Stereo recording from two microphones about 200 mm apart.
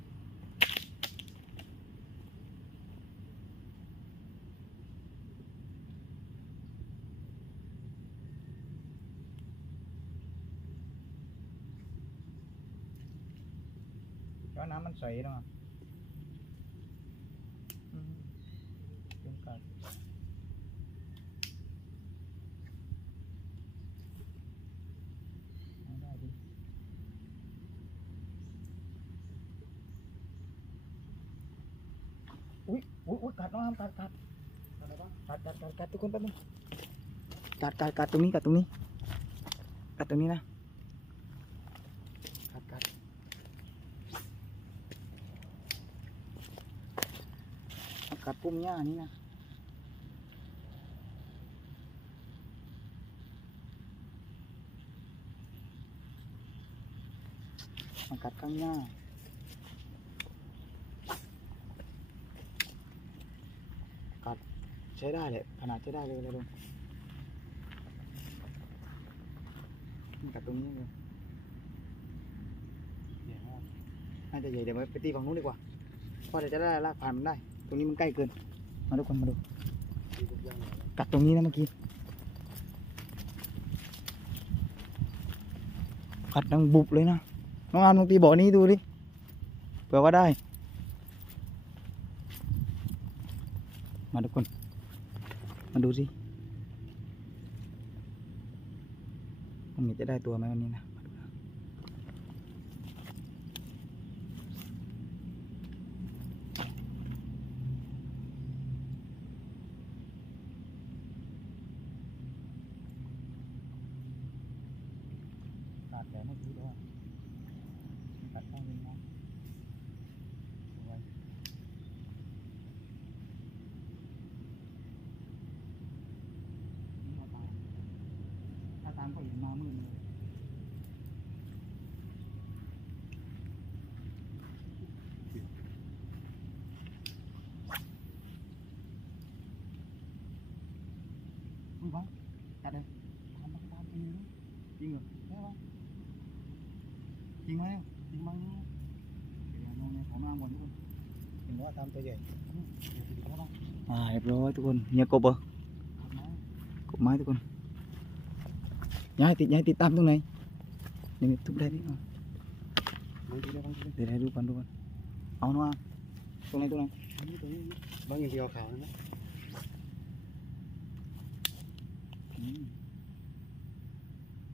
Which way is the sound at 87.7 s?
20° left (ahead or behind).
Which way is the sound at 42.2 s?
45° left (ahead or behind).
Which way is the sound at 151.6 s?
40° right (ahead or behind).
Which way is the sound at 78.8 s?
15° left (ahead or behind).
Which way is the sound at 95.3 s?
5° left (ahead or behind).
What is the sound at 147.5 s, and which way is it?
Vehicle, 45° right (ahead or behind).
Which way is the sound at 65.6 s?
40° left (ahead or behind).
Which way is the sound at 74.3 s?
45° left (ahead or behind).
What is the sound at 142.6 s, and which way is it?
Vehicle, 45° right (ahead or behind).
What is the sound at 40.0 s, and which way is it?
Speech, 5° left (ahead or behind).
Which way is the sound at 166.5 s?
25° left (ahead or behind).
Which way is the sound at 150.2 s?
45° right (ahead or behind).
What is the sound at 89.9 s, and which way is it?
Speech, 5° right (ahead or behind).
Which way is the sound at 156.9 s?
10° left (ahead or behind).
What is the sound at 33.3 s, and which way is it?
Speech, 30° left (ahead or behind).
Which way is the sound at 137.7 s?
15° right (ahead or behind).